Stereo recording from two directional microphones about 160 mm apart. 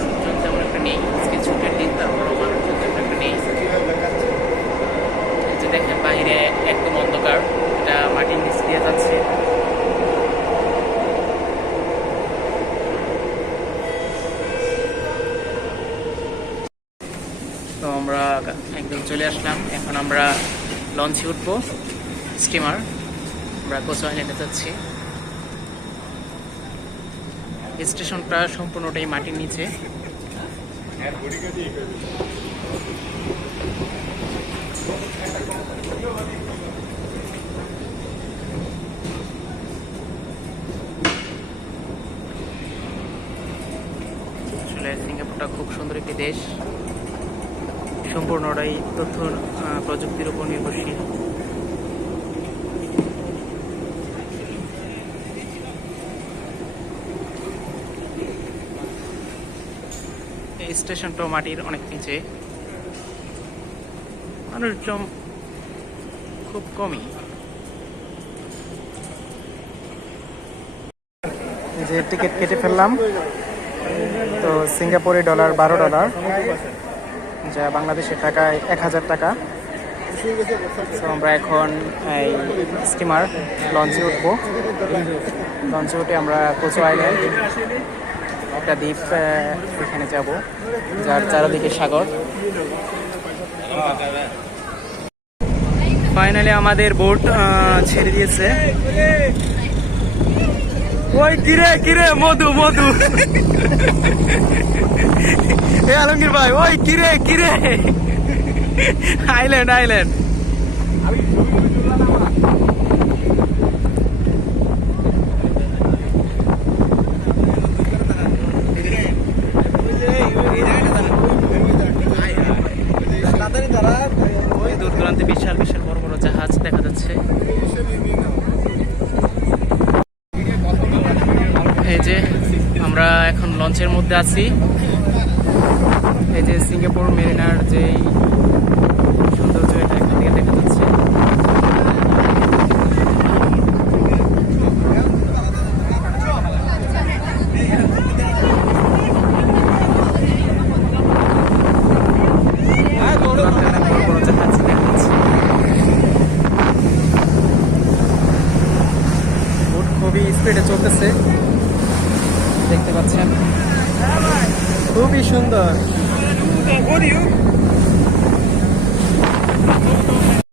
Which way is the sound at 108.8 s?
5° right (ahead or behind).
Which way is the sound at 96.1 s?
5° right (ahead or behind).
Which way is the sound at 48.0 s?
10° right (ahead or behind).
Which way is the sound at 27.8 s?
Centre (ahead or behind).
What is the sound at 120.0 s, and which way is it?
Boat, 40° right (ahead or behind).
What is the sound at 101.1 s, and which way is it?
Speech, 15° right (ahead or behind).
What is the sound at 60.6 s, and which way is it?
Speech, 5° right (ahead or behind).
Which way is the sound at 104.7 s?
10° right (ahead or behind).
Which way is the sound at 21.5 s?
5° right (ahead or behind).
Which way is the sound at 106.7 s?
20° right (ahead or behind).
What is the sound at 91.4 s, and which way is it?
Speech, 5° right (ahead or behind).